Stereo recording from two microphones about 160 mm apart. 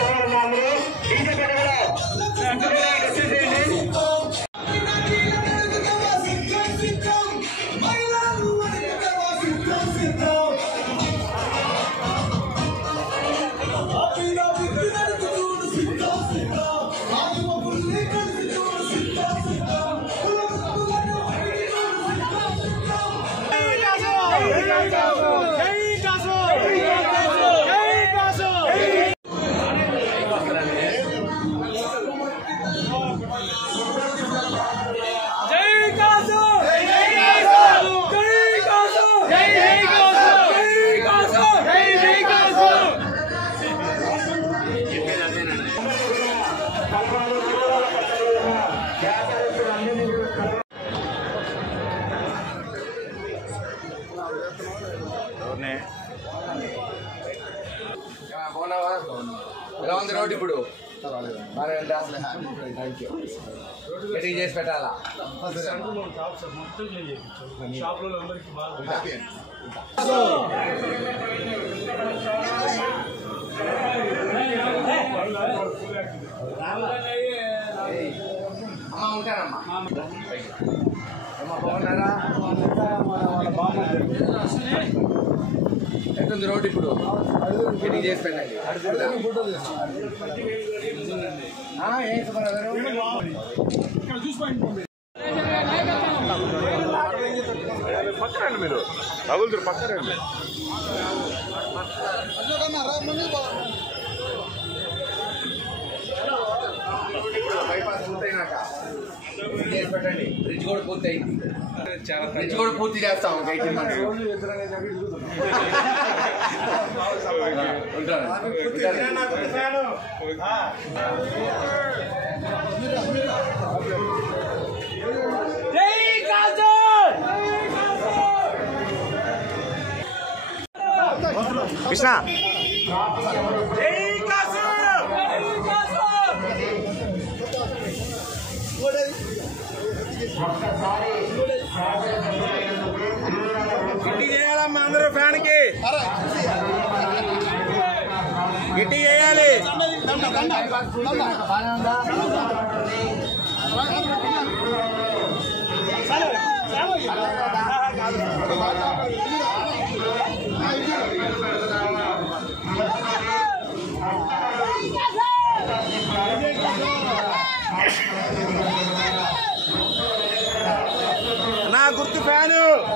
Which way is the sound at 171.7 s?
30° right (ahead or behind).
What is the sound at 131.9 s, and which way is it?
Speech, 20° left (ahead or behind).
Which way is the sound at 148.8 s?
30° right (ahead or behind).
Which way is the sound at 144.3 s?
30° right (ahead or behind).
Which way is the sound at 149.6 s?
35° left (ahead or behind).